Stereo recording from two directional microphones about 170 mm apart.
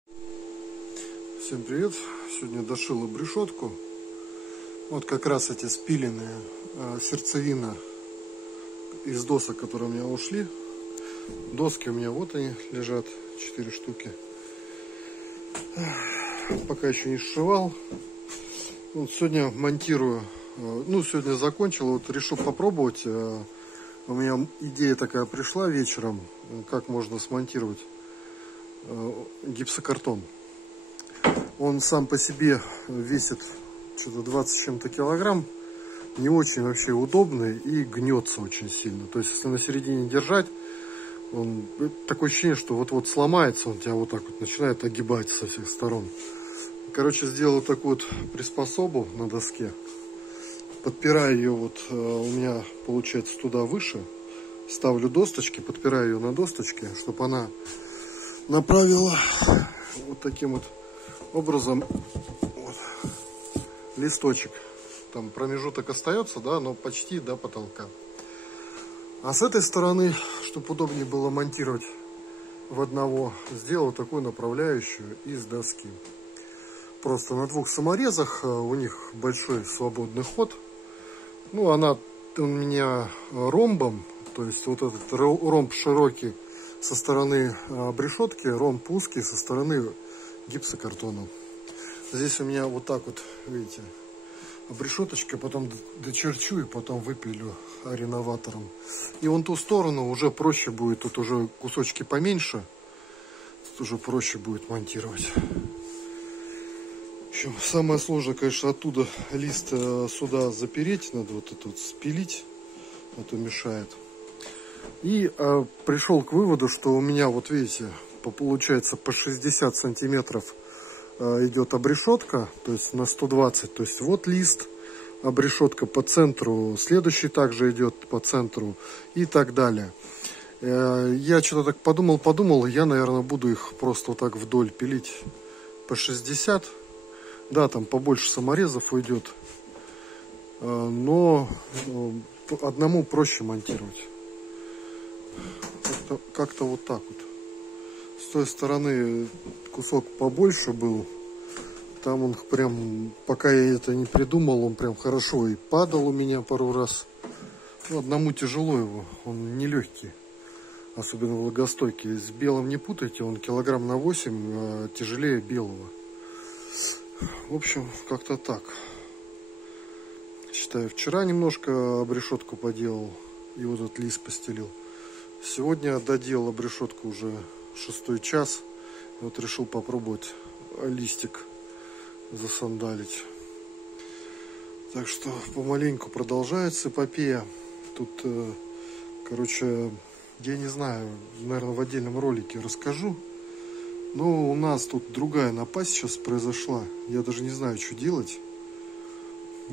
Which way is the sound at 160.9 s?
15° left (ahead or behind).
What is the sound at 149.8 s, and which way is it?
Speech, 20° left (ahead or behind).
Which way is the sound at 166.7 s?
20° left (ahead or behind).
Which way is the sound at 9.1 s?
Centre (ahead or behind).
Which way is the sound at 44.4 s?
10° left (ahead or behind).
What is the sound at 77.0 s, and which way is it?
Speech, 15° left (ahead or behind).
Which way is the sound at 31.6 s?
20° left (ahead or behind).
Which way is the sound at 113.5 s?
5° right (ahead or behind).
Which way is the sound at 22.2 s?
5° left (ahead or behind).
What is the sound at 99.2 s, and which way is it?
Speech, centre (ahead or behind).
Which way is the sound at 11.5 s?
10° left (ahead or behind).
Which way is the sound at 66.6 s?
5° left (ahead or behind).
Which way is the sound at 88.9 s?
15° left (ahead or behind).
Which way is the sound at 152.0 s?
20° left (ahead or behind).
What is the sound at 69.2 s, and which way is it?
Speech, 20° left (ahead or behind).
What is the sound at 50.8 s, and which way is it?
Speech, 20° left (ahead or behind).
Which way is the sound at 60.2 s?
10° left (ahead or behind).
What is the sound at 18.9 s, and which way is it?
Speech, 10° left (ahead or behind).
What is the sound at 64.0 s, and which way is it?
Speech, 15° left (ahead or behind).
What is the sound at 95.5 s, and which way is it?
Speech, 10° right (ahead or behind).